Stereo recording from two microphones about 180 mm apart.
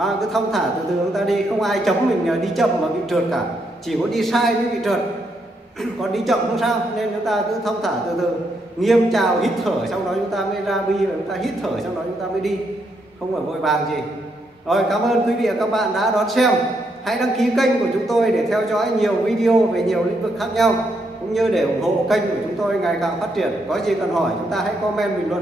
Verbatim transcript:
À, cứ thong thả từ từ chúng ta đi, không ai chấm mình đi chậm mà bị trượt cả, chỉ có đi sai mới bị trượt, còn đi chậm không sao. Nên chúng ta cứ thong thả từ từ, nghiêm trào, hít thở, xong đó chúng ta mới ra bi, và chúng ta hít thở, xong đó chúng ta mới đi, không phải vội vàng gì. Rồi, cảm ơn quý vị và các bạn đã đón xem. Hãy đăng ký kênh của chúng tôi để theo dõi nhiều video về nhiều lĩnh vực khác nhau, cũng như để ủng hộ kênh của chúng tôi ngày càng phát triển. Có gì cần hỏi chúng ta hãy comment bình luận.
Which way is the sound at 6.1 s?
Centre (ahead or behind).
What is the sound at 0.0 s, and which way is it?
A man's voice, centre (ahead or behind).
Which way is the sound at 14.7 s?
Centre (ahead or behind).